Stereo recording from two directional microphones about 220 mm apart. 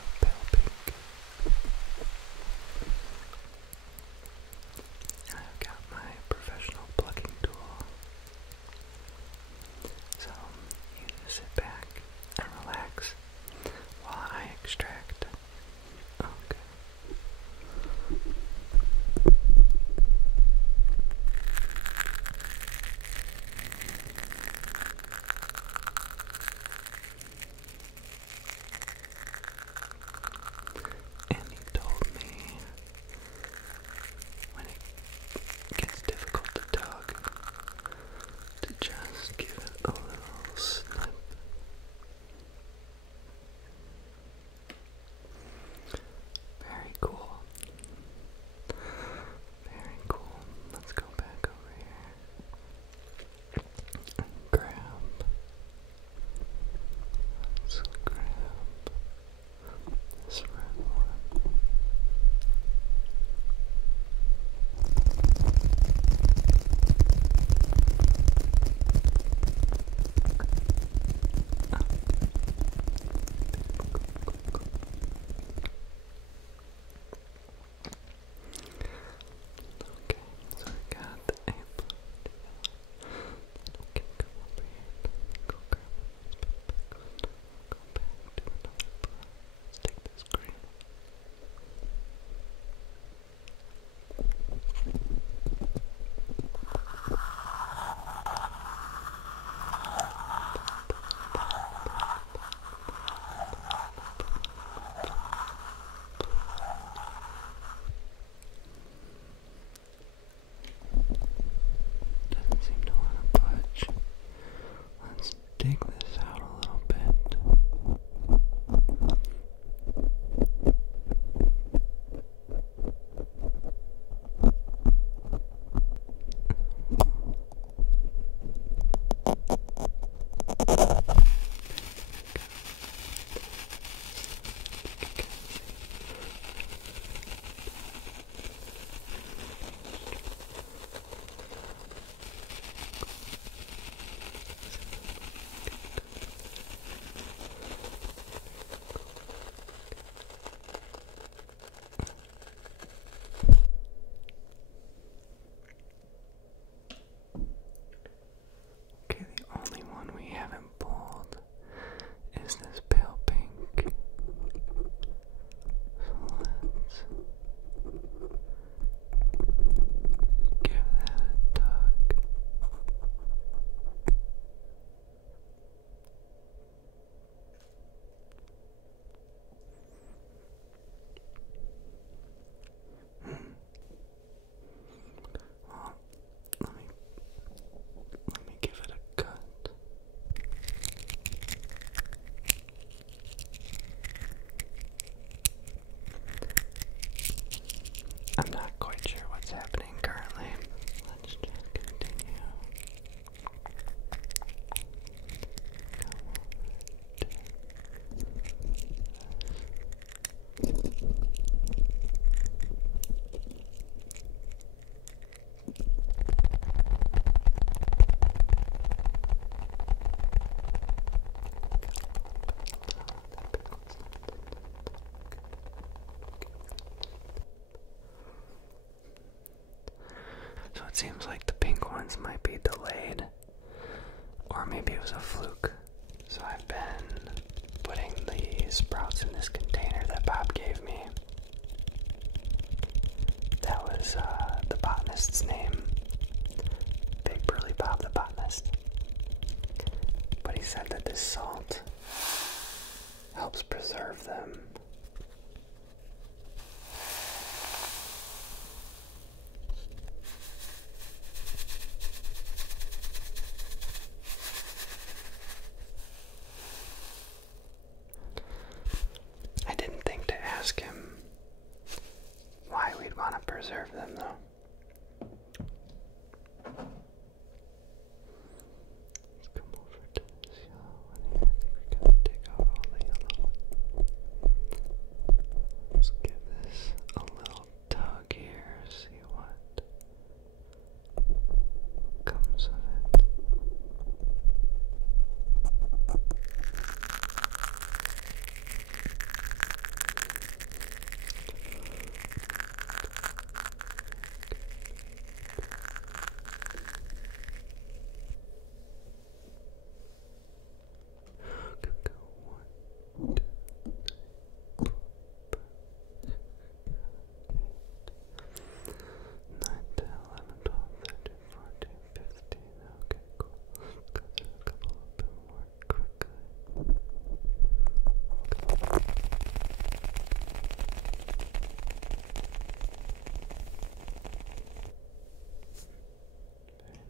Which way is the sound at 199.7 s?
5° left (ahead or behind).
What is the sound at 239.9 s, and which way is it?
Speech, 10° right (ahead or behind).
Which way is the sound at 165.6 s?
10° right (ahead or behind).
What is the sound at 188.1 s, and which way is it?
Whispering, 25° right (ahead or behind).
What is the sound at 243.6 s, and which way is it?
Whispering, 10° left (ahead or behind).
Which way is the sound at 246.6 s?
15° left (ahead or behind).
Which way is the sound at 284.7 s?
35° right (ahead or behind).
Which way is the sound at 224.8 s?
15° left (ahead or behind).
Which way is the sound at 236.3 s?
15° right (ahead or behind).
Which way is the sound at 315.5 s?
45° left (ahead or behind).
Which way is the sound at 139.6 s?
30° left (ahead or behind).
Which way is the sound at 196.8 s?
25° right (ahead or behind).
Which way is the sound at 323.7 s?
30° right (ahead or behind).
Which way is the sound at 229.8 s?
10° left (ahead or behind).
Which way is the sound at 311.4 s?
40° left (ahead or behind).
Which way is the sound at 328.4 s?
35° right (ahead or behind).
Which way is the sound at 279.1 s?
30° right (ahead or behind).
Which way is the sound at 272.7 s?
15° left (ahead or behind).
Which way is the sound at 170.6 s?
10° right (ahead or behind).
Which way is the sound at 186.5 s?
15° right (ahead or behind).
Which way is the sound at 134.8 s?
35° left (ahead or behind).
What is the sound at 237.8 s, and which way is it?
Whispering, centre (ahead or behind).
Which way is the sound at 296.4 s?
35° right (ahead or behind).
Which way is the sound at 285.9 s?
40° right (ahead or behind).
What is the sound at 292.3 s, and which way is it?
Whispering, 20° right (ahead or behind).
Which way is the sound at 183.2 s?
15° right (ahead or behind).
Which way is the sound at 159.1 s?
10° left (ahead or behind).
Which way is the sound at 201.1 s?
30° left (ahead or behind).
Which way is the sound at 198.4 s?
25° left (ahead or behind).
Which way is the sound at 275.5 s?
Centre (ahead or behind).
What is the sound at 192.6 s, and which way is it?
Tearing, 20° right (ahead or behind).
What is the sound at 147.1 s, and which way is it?
Vehicle, 30° left (ahead or behind).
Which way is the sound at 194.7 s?
25° right (ahead or behind).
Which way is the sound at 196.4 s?
10° right (ahead or behind).